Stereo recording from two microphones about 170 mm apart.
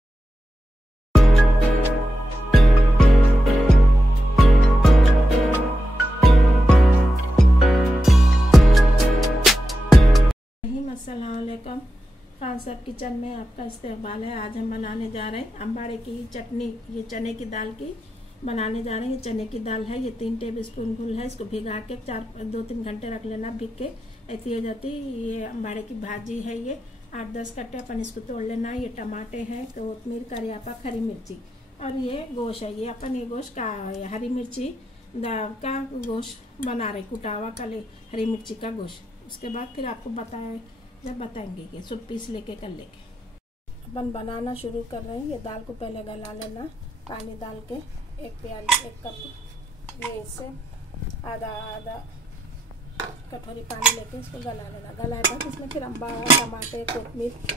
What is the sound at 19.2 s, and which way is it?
A woman's voice, 40° left (ahead or behind).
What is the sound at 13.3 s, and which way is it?
A woman's voice, 35° left (ahead or behind).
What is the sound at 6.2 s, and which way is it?
Music, centre (ahead or behind).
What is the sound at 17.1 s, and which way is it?
A woman's voice, 45° left (ahead or behind).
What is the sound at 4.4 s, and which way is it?
Music, centre (ahead or behind).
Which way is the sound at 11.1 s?
40° left (ahead or behind).